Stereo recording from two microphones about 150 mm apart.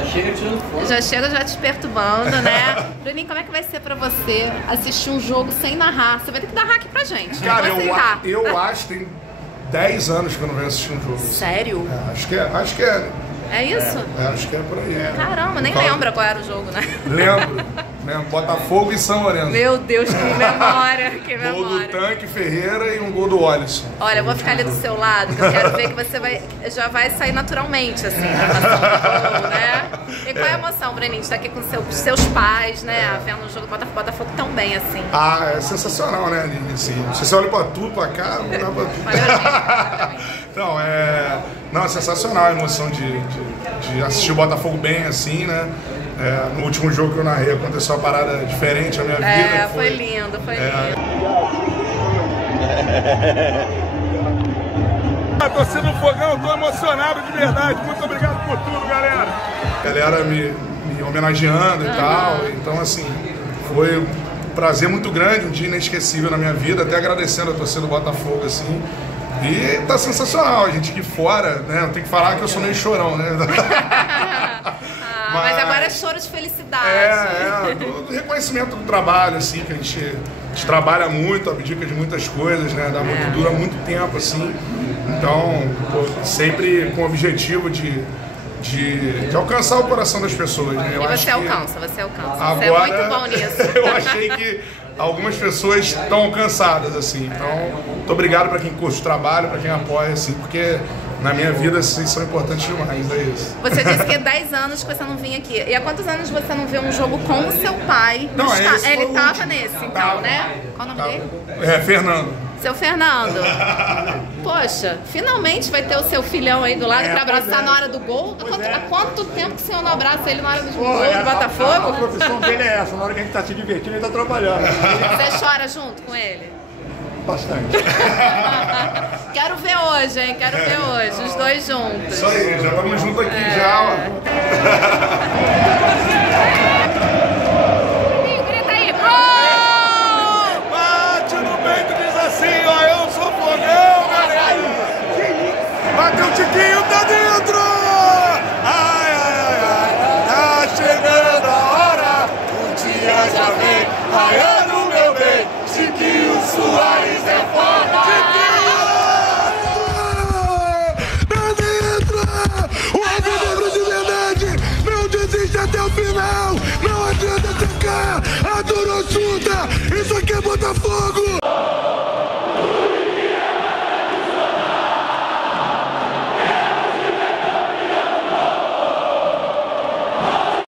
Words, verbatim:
Chega tirando foto. Já chega já te perturbando, né? Bruninho, como é que vai ser pra você assistir um jogo sem narrar? Você vai ter que dar hack pra gente. Cara, eu, eu acho que tem dez anos que eu não venho assistir um jogo. Sério? É, acho que é. Acho que é. É isso? É, acho que é por aí. É. Caramba, nem Fala. lembra qual era o jogo, né? Lembro. Lembro. Botafogo e São Lourenço. Meu Deus, que memória, que memória. Gol do Tanque Ferreira e um gol do Alisson. Olha, eu vou ficar ali do seu lado, que eu quero ver que você vai, já vai sair naturalmente, assim, na gol, né? E qual é a emoção, Bruninho, de estar aqui com seu, seus pais, né? Vendo o jogo do Botafogo, Botafogo tão bem, assim. Ah, é sensacional, né, Aline? Assim, você olha pra tudo, pra cá, não dá pra tudo. Valeu, Não, é... Não, é sensacional a emoção de, de, de assistir o Botafogo bem, assim, né? É, no último jogo que eu narrei aconteceu uma parada diferente na minha vida. É, foi, foi lindo, foi é... lindo. Torcida do Fogão, tô emocionado de verdade. Muito obrigado por tudo, galera. Galera me, me homenageando e uhum. tal. Então, assim, foi um prazer muito grande, um dia inesquecível na minha vida. Até agradecendo a torcida do Botafogo, assim. E tá sensacional, a gente aqui fora, né? Tem que falar que eu sou meio chorão, né? ah, mas, mas agora é choro de felicidade. É, é do, do reconhecimento do trabalho, assim, que a gente, a gente trabalha muito, abdica de muitas coisas, né? Dá muito, é. Dura muito tempo, assim. Então, pô, sempre com o objetivo de, de, de alcançar o coração das pessoas, né? Eu e você alcança, que você alcança. Agora, você é muito bom nisso. Eu achei que algumas pessoas estão cansadas, assim. Então, muito obrigado para quem curte o trabalho, para quem apoia, assim, porque na minha vida, assim, são importantes demais, é isso. Você disse que é dez anos que você não vinha aqui. E há quantos anos você não vê um jogo com o seu pai? Não, esse Ele estava último. nesse, então, tava. né? Qual o nome tava. dele? É, Fernando. Seu Fernando. Poxa, finalmente vai ter o seu filhão aí do lado é, para abraçar é. na hora do gol. Há quanto, é. há quanto tempo que o senhor não abraça ele na hora do Pô, gol é, do Botafogo? A, a profissão dele é essa, na hora que a gente tá se divertindo, ele tá trabalhando. Você chora junto com ele? Bastante. Quero ver hoje, hein? Quero ver hoje, os dois juntos. Isso aí, já estamos juntos aqui é. já. Grita aí, gol! Bate no peito, diz assim, ó, eu sou Fogão, galera! Bateu o Tiquinho, tá dentro! Ai, ai, ai, tá chegando a hora, o dia já vem, raiando meu bem, Tiquinho Soares é foda! Tiquinho! Tá dentro! O alvinegro de verdade não desiste até o final! Não adianta secar! A dura chuta! Isso aqui é Botafogo!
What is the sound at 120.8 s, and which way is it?
A man's voice, 5° right (ahead or behind).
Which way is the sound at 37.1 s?
15° right (ahead or behind).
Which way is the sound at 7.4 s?
5° right (ahead or behind).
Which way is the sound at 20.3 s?
10° right (ahead or behind).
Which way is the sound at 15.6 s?
5° right (ahead or behind).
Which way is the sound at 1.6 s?
5° left (ahead or behind).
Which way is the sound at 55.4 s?
Centre (ahead or behind).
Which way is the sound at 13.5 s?
10° left (ahead or behind).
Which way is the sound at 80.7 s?
5° right (ahead or behind).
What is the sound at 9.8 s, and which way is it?
A man's voice, 5° right (ahead or behind).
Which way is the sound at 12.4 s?
20° right (ahead or behind).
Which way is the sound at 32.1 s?
Centre (ahead or behind).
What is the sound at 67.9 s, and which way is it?
A man's voice, 10° right (ahead or behind).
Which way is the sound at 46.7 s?
10° right (ahead or behind).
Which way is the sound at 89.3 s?
5° right (ahead or behind).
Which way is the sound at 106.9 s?
5° left (ahead or behind).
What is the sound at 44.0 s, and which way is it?
A woman's voice, 5° right (ahead or behind).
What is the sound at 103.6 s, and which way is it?
A man's voice, centre (ahead or behind).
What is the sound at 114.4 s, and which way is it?
A woman's voice, 25° left (ahead or behind).